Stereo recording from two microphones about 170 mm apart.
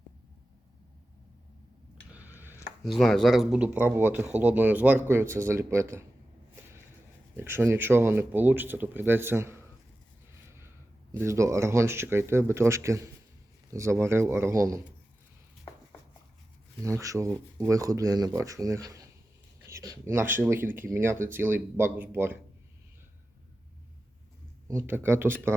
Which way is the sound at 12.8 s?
15° right (ahead or behind).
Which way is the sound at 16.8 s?
20° right (ahead or behind).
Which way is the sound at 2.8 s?
Centre (ahead or behind).